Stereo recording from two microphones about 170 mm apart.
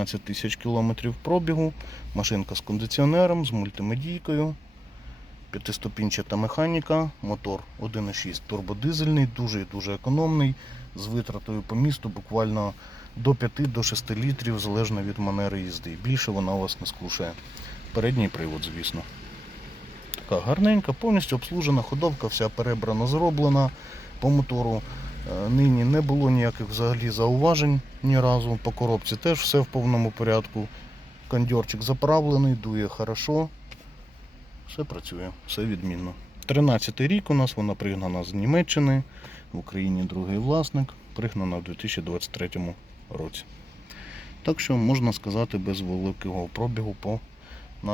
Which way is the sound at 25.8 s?
15° right (ahead or behind).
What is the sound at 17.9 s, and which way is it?
Speech, 10° right (ahead or behind).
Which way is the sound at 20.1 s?
10° right (ahead or behind).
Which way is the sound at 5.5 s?
25° right (ahead or behind).